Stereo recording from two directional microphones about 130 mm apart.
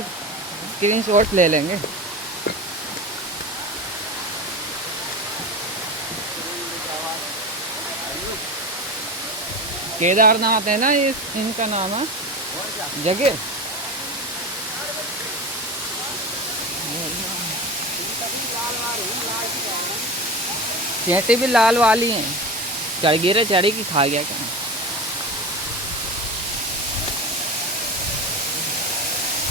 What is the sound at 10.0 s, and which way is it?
Speech, 80° right.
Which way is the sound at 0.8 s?
65° right (ahead or behind).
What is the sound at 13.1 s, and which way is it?
Speech, 55° right (ahead or behind).